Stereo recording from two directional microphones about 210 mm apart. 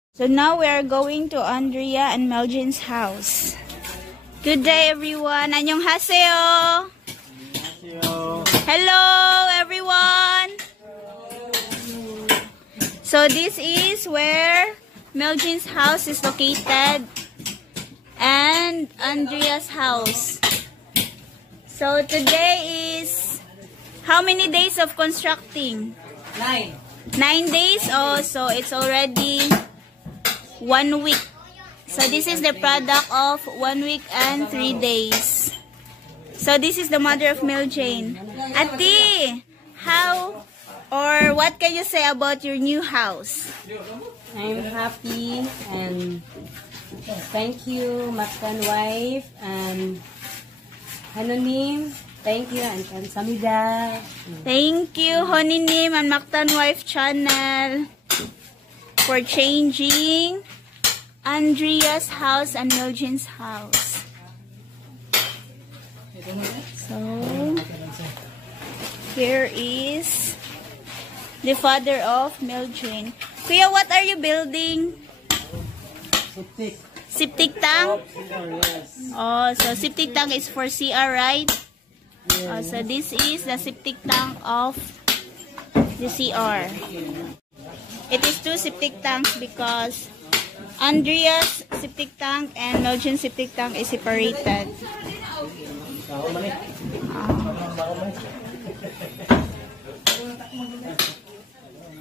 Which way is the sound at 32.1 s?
Centre (ahead or behind).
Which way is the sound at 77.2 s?
5° right (ahead or behind).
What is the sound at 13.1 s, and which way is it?
A woman's voice, 5° right (ahead or behind).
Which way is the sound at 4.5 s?
Centre (ahead or behind).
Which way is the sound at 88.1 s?
10° right (ahead or behind).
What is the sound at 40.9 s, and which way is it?
Speech, 5° right (ahead or behind).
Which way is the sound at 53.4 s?
5° right (ahead or behind).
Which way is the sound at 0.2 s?
5° right (ahead or behind).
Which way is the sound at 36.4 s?
5° left (ahead or behind).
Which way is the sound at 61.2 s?
5° right (ahead or behind).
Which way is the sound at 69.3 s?
Centre (ahead or behind).